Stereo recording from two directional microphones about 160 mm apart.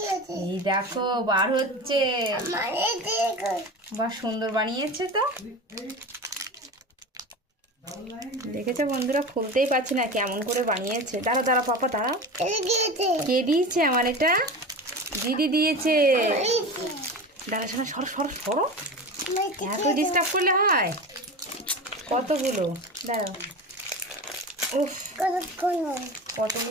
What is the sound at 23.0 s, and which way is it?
Speech, 30° left (ahead or behind).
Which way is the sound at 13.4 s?
60° right (ahead or behind).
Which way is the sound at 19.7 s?
50° right (ahead or behind).